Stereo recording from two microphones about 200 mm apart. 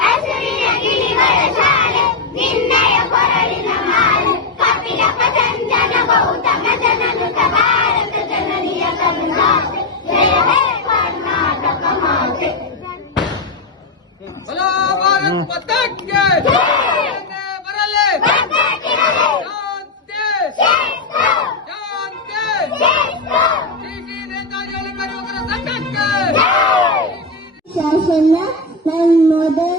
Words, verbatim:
ಹಸುವಿನ ಗಿಳಿಗಳ ಶಾಲೆ ನಿನ್ನಯ ಕೊರಳಿನ ಮಾಲೆ ಕಪಿಲ ಪತಂಜನ ಗೌತಮ ಜನನುತ ಭಾರತ ಜನನಿಯ ಸಂಗಾತೆ ಜಯ ಹೇ ಕರ್ನಾಟಕ ಮಾತೆ बोलो भारत माता की जय बरले शांति शांति श्री नेताजी करुवकर संघಕ್ಕೆ शासन ನನ್ನ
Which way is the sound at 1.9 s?
20° left (ahead or behind).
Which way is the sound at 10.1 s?
20° left (ahead or behind).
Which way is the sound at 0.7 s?
20° left (ahead or behind).